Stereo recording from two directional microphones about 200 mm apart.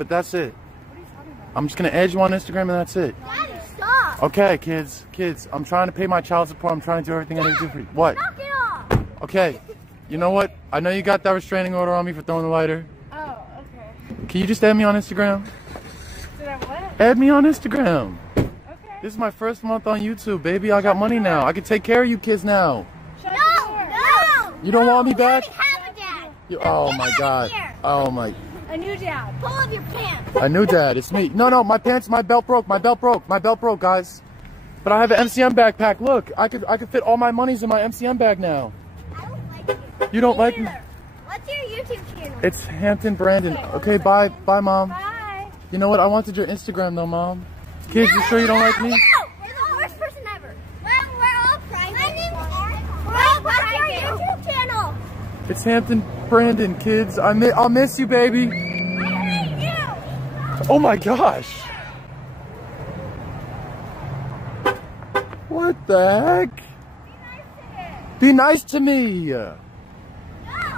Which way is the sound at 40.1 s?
Centre (ahead or behind).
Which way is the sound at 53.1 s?
Centre (ahead or behind).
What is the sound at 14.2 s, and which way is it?
Speech, centre (ahead or behind).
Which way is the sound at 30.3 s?
15° left (ahead or behind).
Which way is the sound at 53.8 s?
10° left (ahead or behind).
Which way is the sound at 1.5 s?
5° right (ahead or behind).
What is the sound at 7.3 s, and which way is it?
Speech, 25° right (ahead or behind).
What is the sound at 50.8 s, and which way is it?
Child singing, 50° left (ahead or behind).